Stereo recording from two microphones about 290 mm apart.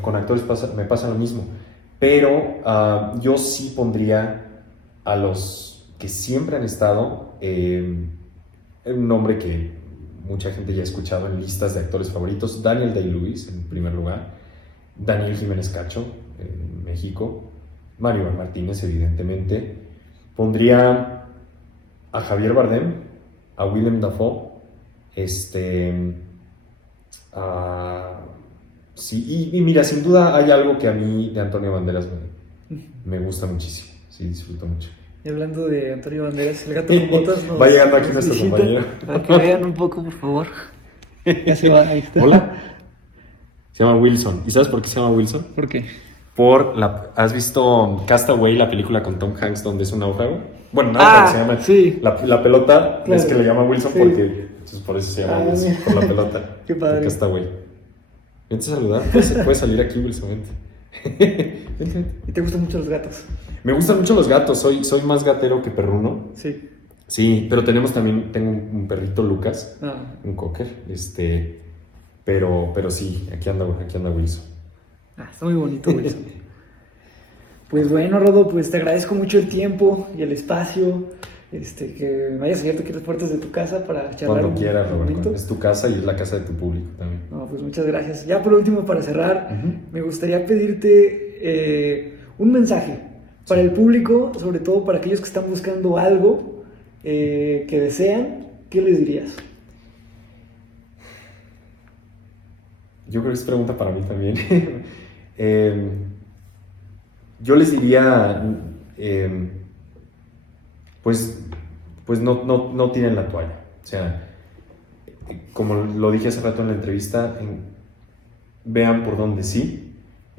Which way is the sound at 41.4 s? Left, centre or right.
Right.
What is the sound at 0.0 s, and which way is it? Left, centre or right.
Speech, centre.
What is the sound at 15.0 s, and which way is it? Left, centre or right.
Speech, centre.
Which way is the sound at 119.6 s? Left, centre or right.
Centre.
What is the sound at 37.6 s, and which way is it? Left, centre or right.
A man's voice, centre.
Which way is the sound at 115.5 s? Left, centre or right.
Centre.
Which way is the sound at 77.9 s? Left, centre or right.
Centre.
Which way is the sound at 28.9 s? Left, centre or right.
Centre.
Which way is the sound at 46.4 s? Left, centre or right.
Centre.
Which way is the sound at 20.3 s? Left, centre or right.
Centre.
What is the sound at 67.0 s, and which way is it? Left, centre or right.
A man's voice, centre.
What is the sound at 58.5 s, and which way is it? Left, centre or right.
Speech, centre.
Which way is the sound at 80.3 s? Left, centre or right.
Centre.